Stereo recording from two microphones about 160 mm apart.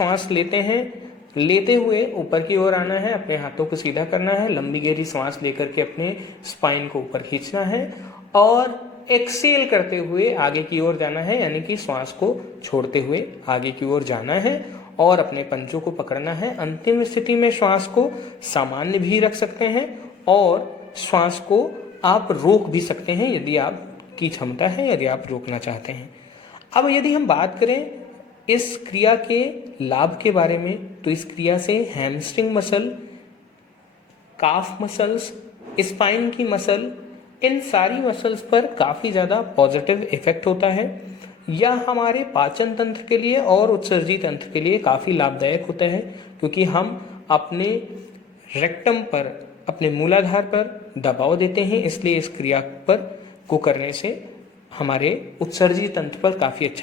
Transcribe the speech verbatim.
सांस लेते हैं, लेते हुए ऊपर की ओर आना है, अपने हाथों को सीधा करना है, लंबी गहरी सांस लेकर के अपने स्पाइन को ऊपर खींचना है और एक्सेल करते हुए आगे की ओर जाना है, यानी कि श्वास को छोड़ते हुए आगे की ओर जाना है और अपने पंजों को पकड़ना है। अंतिम स्थिति में श्वास को सामान्य भी रख सकते हैं और श्वास को आप रोक भी सकते हैं यदि आपकी क्षमता है, यदि आप रोकना चाहते हैं। अब यदि हम बात करें इस क्रिया के लाभ के बारे में, तो इस क्रिया से हैमस्ट्रिंग मसल, काफ मसल्स, स्पाइन की मसल, इन सारी मसल्स पर काफ़ी ज़्यादा पॉजिटिव इफेक्ट होता है। यह हमारे पाचन तंत्र के लिए और उत्सर्जी तंत्र के लिए काफ़ी लाभदायक होता है, क्योंकि हम अपने रेक्टम पर, अपने मूलाधार पर दबाव देते हैं, इसलिए इस क्रिया पर को करने से हमारे उत्सर्जी तंत्र पर काफ़ी अच्छा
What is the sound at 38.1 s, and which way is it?
Speech, 30° left (ahead or behind).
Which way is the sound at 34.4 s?
40° left (ahead or behind).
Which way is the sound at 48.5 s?
35° left (ahead or behind).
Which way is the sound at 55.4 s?
20° left (ahead or behind).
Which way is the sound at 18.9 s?
30° left (ahead or behind).